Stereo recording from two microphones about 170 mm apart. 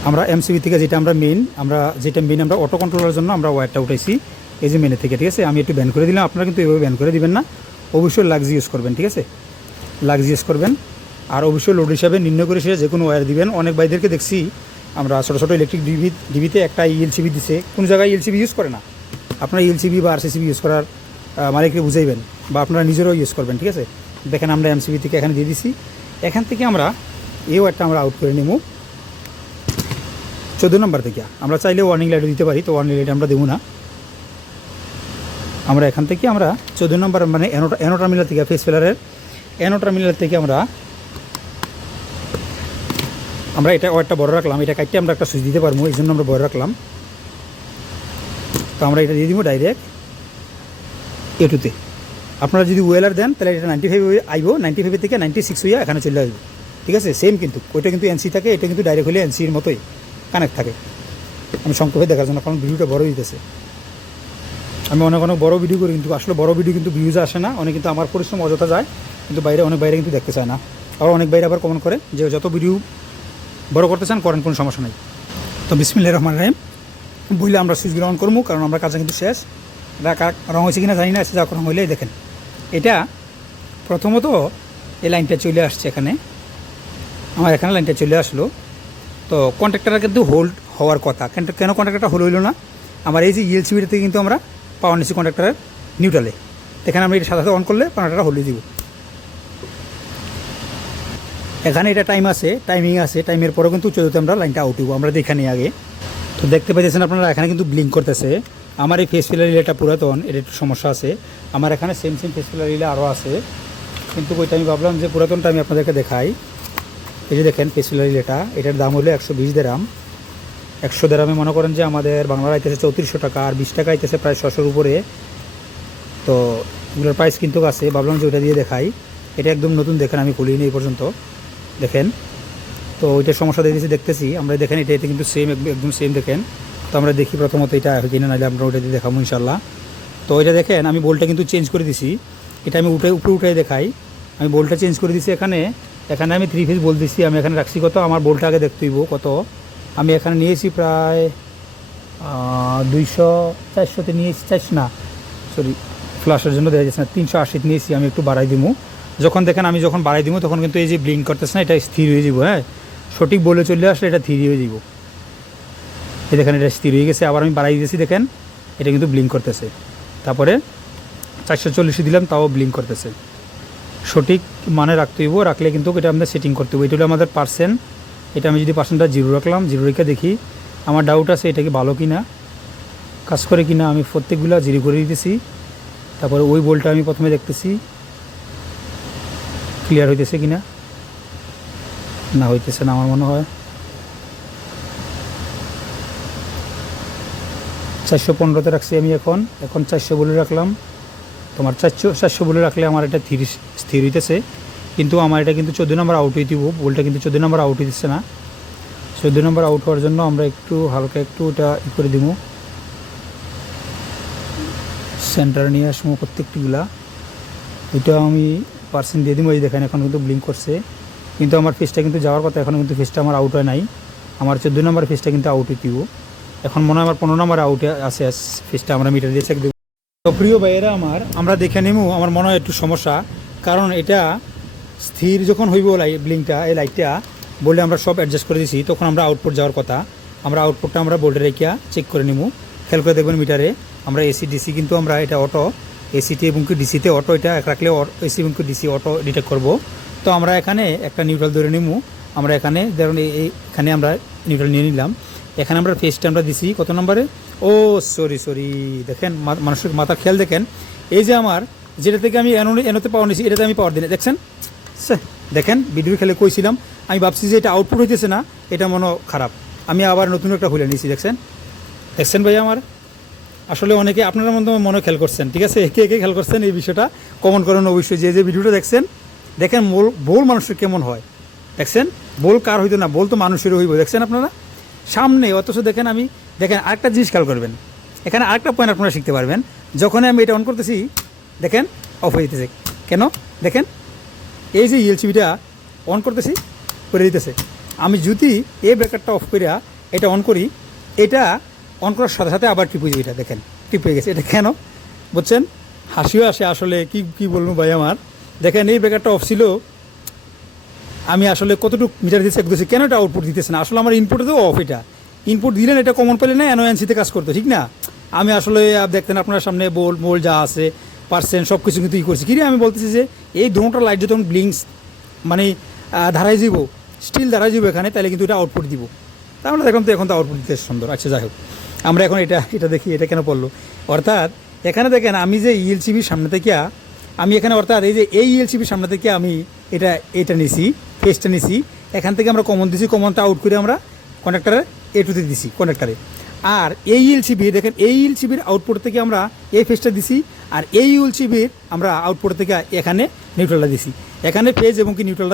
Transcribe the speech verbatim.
আমরা এমসিবি থেকে যেটা আমরা মেইন আমরা যেটা মেইন আমরা অটো কন্ট্রোলের জন্য আমরা ওয়্যারটা উঠাইছি এই যে মেনে থেকে, ঠিক আছে। আমি একটু ব্যান করে দিলাম, আপনারা কিন্তু এভাবে ব্যান করে দিবেন না, অবশ্যই লাক্স ইউজ করবেন, ঠিক আছে, লাক্স ইউজ করবেন। আর অবশ্যই লোড হিসাবে নির্ণয় করে সে যে কোনো ওয়্যার দিবেন। অনেক ভাইদেরকে দেখছি আমরা ছোটো ছোটো ইলেকট্রিক ডিবি ডিবিতে একটা ইএলসিবি দিছে, কোন জায়গায় ইএলসিবি ইউজ করে না। আপনারা ইএলসিবি বা আরসিসিবি ইউজ করার মালিককে বুঝাইবেন বা আপনারা নিজেরাও ইউজ করবেন, ঠিক আছে। দেখেন আমরা এমসিবি থেকে এখানে দিয়ে দিছি, এখান থেকে আমরা এই ওয়্যারটা আমরা আউট করে নেব চোদ্দো নম্বর থেকে। আমরা চাইলে ওয়ার্নিং লাইটও দিতে পারি, তো ওয়ার্নিং লাইট আমরা দেবো না। আমরা এখান থেকে আমরা চোদ্দো নম্বর মানে এনো এনো টার্মিনাল থেকে ফেস ফেলারের এনো টার্মিনাল থেকে আমরা আমরা এটা ওয়্যারটা বড় রাখলাম, এটা কাটতে আমরা একটা সুইচ দিতে পারবো, এই জন্য আমরা বড় রাখলাম। তো আমরা এটা দিয়ে দিব ডাইরেক্ট এটুতে। আপনারা যদি ওয়েলার দেন তাহলে এটা নাইনটি ফাইভ আইব, নাইনটি ফাইভের থেকে নাইনটি সিক্স হইয়া এখানে চলে আসবে, ঠিক আছে। সেম কিন্তু ওইটা কিন্তু এনসি থাকে, এটা কিন্তু ডাইরেক্ট হলে এনসির মতোই কানেক্ট থাকে। আমি সংক্ষেপে দেখার জন্য, কারণ ভিডিওটা বড় দিতেছে। আমি অনেক অনেক বড় ভিডিও করি, কিন্তু আসলে বড় ভিডিও কিন্তু ভিউজ আসে না, অনেক কিন্তু আমার পরিশ্রম অযথা যায়, কিন্তু বাইরে অনেক বাইরে কিন্তু দেখতে চায় না। আবার অনেক বাইরে আবার কমেন্ট করে যে যত ভিডিও বড় করতে চান করেন, কোনো সমস্যা নেই। তো বিসমিল্লাহির রহমানির রহিম বইলে আমরা সুইচ গ্রহণ করবো, কারণ আমরা কাজটা কিন্তু শেষ। রঙ হয়েছে কিনা জানি না, এসে যা রঙ হইলে দেখেন এটা প্রথমত এই লাইনটা চলে আসছে এখানে, আমার এখানে লাইনটা চলে আসলো। তো কন্ট্রাক্টরটা কিন্তু হোল্ড হওয়ার কথা, কেন কন্ট্রাক্টরটা হোল্ড হইলো না? আমার এই যে ইএলসিবিটা থেকে কিন্তু আমরা পাওয়ার নিচ্ছি কন্ট্রাক্টরের নিউট্রালে, এখানে আমরা এটা সাথে সাথে অন করলে কন্ট্রাক্টরটা হোল্ড দিব। এখানে এটা টাইম আছে, টাইমিং আছে, টাইমের পরেও কিন্তু চোদ্দোতে আমরা লাইনটা আউট হইব। আমরা দেখানি আগে তো দেখতে পাইতেছেন আপনারা, এখানে কিন্তু ব্লিঙ্ক করতেছে। আমার এই ফেস ফিলার রিলেটা পুরাতন, এর একটু সমস্যা আছে। আমার এখানে same same face filler relay আরও আছে, কিন্তু ওইটা আমি ভাবলাম যে পুরাতনটা আমি আপনাদেরকে দেখাই। এই যে দেখেন ফেস ফিলার রিলেটা, এটার দাম হলো একশো বিশ দেরাম। একশো দেরামে মনে করেন যে আমাদের বাংলার আইতেছে চৌত্রিশশো টাকা, আর বিশ টাকা আইতেছে প্রায় ছশোর উপরে। তো এগুলোর প্রাইস কিন্তু আছে, ভাবলাম যে ওইটা দিয়ে দেখাই। এটা একদম নতুন, দেখেন আমি খুলিনি এই পর্যন্ত, দেখেন। তো ওইটার সমস্যা দেখতেছি দেখতেছি আমরা, দেখেন এটা এতে কিন্তু সেম একদম সেম, দেখেন। তো আমরা দেখি প্রথমত এটা কিনা, নাহলে আমরা ওইটা দিয়ে দেখাবো ইনশাল্লাহ। তো ওইটা দেখেন আমি বোল্টটা কিন্তু চেঞ্জ করে দিছি, এটা আমি উঠে উপরে উঠে দেখাই। আমি বোল্টটা চেঞ্জ করে দিছি এখানে, এখানে আমি থ্রি ফেজ বল দিচ্ছি। আমি এখানে রাখছি কত, আমার বোল্টটা আগে দেখতে হইব কত। আমি এখানে নিয়েছি প্রায় দুইশো চারশোতে নিয়েছি, চারশো না সরি ফ্লাশের জন্য দেখা যাচ্ছে না, তিনশো আশিতে নিয়েছি। আমি একটু বাড়াই দিব, যখন দেখেন আমি যখন বাড়াই দিব তখন কিন্তু এই যে ব্লিঙ্ক করতেছে না, এটা স্থির হয়ে যাব। হ্যাঁ, সঠিক বলে চলে আসলে এটা স্থির হয়ে যাব। এই দেখেন এটা স্থির হয়ে গেছে, আবার আমি বাড়াই দিয়েছি, দেখেন এটা কিন্তু ব্লিঙ্ক করতেছে। তারপরে চারশো চল্লিশে দিলাম, তাও ব্লিঙ্ক করতেছে। সঠিক মানে রাখতে হইব, রাখলে কিন্তু এটা আমাদের সেটিং করতে হবে। এটা হলো আমাদের পার্সেন্ট, এটা আমি যদি পার্সেন্টটা জিরো রাখলাম, জিরো রেখে দেখি আমার ডাউট আছে এটা কি ভালো কি না। কাজ করে কিনা আমি প্রত্যেকগুলো জিরো করে দিতেছি। তারপরে ওই বোল্টটা আমি প্রথমে দেখতেছি ক্লিয়ার হইতেছে কিনা, না হইতেছে না আমার মনে হয়। চারশো পনেরোতে রাখছি আমি এখন এখন চারশো বলে রাখলাম। তোমার চারশো চারশো বলে রাখলে আমার এটা স্থির স্থির হইতেছে, কিন্তু আমার এটা কিন্তু চোদ্দো নম্বর আউট হইতে দিব। বোল্টটা কিন্তু চোদ্দো নম্বর আউট হইতেছে না। চোদ্দো নম্বর আউট হওয়ার জন্য আমরা একটু হালকা একটু ওটা ই করে দিব, সেন্টার নিয়ে আসবো প্রত্যেকটিগুলা। ওইটা আমি পার্সেন্ট দিয়ে দিব। এই দেখেন এখন কিন্তু ব্লিঙ্ক করছে, কিন্তু আমার ফেসটা কিন্তু যাওয়ার কথা, এখন কিন্তু ফেসটা আমার আউট হয় নাই। আমার চোদ্দো নম্বর ফেসটা কিন্তু আউট হইতে দিব। এখন মনে হয় আমার পনেরো নম্বর আউটে আছে ফেসটা, আমরা মিটার দিয়ে চেক দেবো। তো প্রিয় ভাইয়েরা আমার, আমরা দেখে নেবো। আমার মনে হয় একটু সমস্যা, কারণ এটা স্থির যখন হইব লাইট ব্লিঙ্কটা, এই লাইটটা বলে আমরা সব অ্যাডজাস্ট করে দিয়েছি, তখন আমরা আউটপুট যাওয়ার কথা। আমরা আউটপুটটা আমরা বোল্টে রেখে চেক করে নেবো। খেয়াল করে দেখবেন মিটারে আমরা এসি ডিসি কিন্তু আমরা এটা অটো এসিতে এবং কি ডিসিতে অটো, এটা এক রাখলে এসি এবং কি ডিসি অটো ডিটেক্ট করব। তো আমরা এখানে একটা নিউট্রাল ধরে নেবো। আমরা এখানে ধরুন এখানে আমরা নিউট্রাল নিয়ে নিলাম। এখানে আমরা ফেসটা আমরা দিছি কত নম্বরে, ও সরি সরি দেখেন মানুষের মাথার খেয়াল দেখেন। এই যে আমার যেটা থেকে আমি এনো এনোতে পাওয়ার নিয়েছি, এটাতে আমি পাওয়ার দিই দেখছেন। দেখেন ভিডিও খেলে কইছিলাম, আমি ভাবছি যে এটা আউটপুট হইতেছে না, এটা মনে খারাপ। আমি আবার নতুন একটা খুলে নিয়েছি, দেখছেন দেখছেন ভাই আমার। আসলে অনেকে আপনারা মধ্যে মনে খেয়াল করছেন, ঠিক আছে, কে কে খেয়াল করছেন এই বিষয়টা কমেন্ট করেন অবশ্যই। যে যে ভিডিওটা দেখছেন দেখেন বোল বোল মানুষের কেমন হয়, দেখছেন বোল কার হইতো না, বোল তো মানুষেরও হইব, দেখছেন আপনারা সামনে। অথচ দেখেন আমি দেখেন আরেকটা জিনিস খেয়াল করবেন, এখানে আরেকটা পয়েন্ট আপনারা শিখতে পারবেন। যখনই আমি এটা অন করতেছি দেখেন অফ হয়ে যেতেছে কেন, দেখেন এই যে ইএলসিবিটা অন করতেছি করে দিতেছে। আমি যদি এই ব্রেকারটা অফ করিয়া এটা অন করি, এটা অন করার সাথে সাথে আবার টিপ হয়ে যায়, এটা দেখেন টিপ হয়ে গেছে। এটা কেন বুঝছেন, হাসিও আসে আসলে, কি কি বলবো ভাই আমার। দেখেন এই ব্রেকারটা অফ ছিল, আমি আসলে কতটুকু মিটার দিতে চেক দিচ্ছি, কেন এটা আউটপুট দিতেছে না। আসলে আমার ইনপুটে তো অফ, এটা ইনপুট দিলেন এটা কমন পেলে না এনওএনসিতে কাজ করতো, ঠিক না। আমি আসলে দেখতেন আপনার সামনে বোল মোল যা আছে পার্সেন্ট সব কিছু কিন্তু ই করছি। কিরে আমি বলতেছি যে এই দুটা লাইট যখন ব্লিঙ্কস মানে ধারাই যাব, স্টিল ধারাই যাব এখানে, তাহলে কিন্তু এটা আউটপুট দিব। তাহলে দেখুন তো এখন তো আউটপুট দিতে সুন্দর। আচ্ছা যাই হোক, আমরা এখন এটা এটা দেখি এটা কেন পড়লো। অর্থাৎ এখানে দেখেন আমি যে ইএলসিবির সামনে থেকে আমি এখানে অর্থাৎ এই যে এই ইএলসিবির সামনে থেকে আমি এটা এটা নিছি, ফেসটা নিছি, এখান থেকে আমরা কমন দিছি, কমনটা আউট করে আমরা কন্ডাক্টারে এ টুতে দিছি কন্ডাক্টারে। আর এই ইএলসিবি দেখেন এই ইএলসিবির আউটপুট থেকে আমরা এই ফেসটা দিছি, আর এই ইএলসিবির আমরা আউটপুট থেকে এখানে নিউট্রালটা দিছি। এখানে ফেজ এবং কি নিউট্রাল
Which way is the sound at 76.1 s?
15° left (ahead or behind).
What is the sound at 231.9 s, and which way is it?
Speech, 25° left (ahead or behind).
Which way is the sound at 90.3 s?
15° left (ahead or behind).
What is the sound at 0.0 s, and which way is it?
Speech, 15° left (ahead or behind).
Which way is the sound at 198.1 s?
20° left (ahead or behind).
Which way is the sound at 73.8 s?
5° left (ahead or behind).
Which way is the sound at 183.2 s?
5° left (ahead or behind).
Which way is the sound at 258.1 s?
15° left (ahead or behind).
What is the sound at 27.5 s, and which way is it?
Speech, 15° left (ahead or behind).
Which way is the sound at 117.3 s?
25° left (ahead or behind).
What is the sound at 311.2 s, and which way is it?
Speech, 25° left (ahead or behind).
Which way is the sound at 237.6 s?
20° left (ahead or behind).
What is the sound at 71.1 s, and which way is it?
Speech, 20° left (ahead or behind).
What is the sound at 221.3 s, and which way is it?
Speech, 15° left (ahead or behind).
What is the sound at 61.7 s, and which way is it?
Speech, 20° left (ahead or behind).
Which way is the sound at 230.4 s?
25° right (ahead or behind).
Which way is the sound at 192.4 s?
10° left (ahead or behind).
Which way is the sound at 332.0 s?
25° left (ahead or behind).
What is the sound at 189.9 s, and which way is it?
Speech, 5° left (ahead or behind).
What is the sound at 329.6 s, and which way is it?
A man's voice, 15° left (ahead or behind).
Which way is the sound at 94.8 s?
15° left (ahead or behind).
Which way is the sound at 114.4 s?
15° right (ahead or behind).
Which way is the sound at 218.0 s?
20° left (ahead or behind).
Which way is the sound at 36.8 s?
30° left (ahead or behind).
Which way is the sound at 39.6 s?
Centre (ahead or behind).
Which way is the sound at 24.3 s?
15° left (ahead or behind).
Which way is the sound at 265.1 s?
15° left (ahead or behind).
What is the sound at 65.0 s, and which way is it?
A man's voice, 5° left (ahead or behind).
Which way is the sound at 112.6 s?
10° right (ahead or behind).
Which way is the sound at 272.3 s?
40° left (ahead or behind).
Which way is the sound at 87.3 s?
5° left (ahead or behind).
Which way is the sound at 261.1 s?
25° left (ahead or behind).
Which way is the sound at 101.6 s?
15° left (ahead or behind).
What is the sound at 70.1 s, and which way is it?
Speech, 25° left (ahead or behind).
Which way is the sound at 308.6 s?
25° left (ahead or behind).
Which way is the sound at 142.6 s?
25° left (ahead or behind).